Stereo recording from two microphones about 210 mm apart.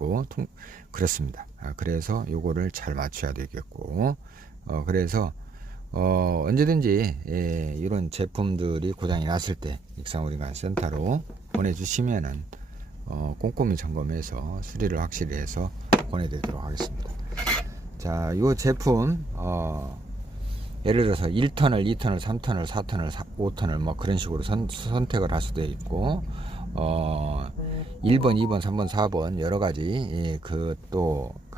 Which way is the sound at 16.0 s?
25° right (ahead or behind).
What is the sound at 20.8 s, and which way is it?
Speech, 25° right (ahead or behind).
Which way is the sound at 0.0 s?
45° right (ahead or behind).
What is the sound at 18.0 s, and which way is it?
Speech, 15° right (ahead or behind).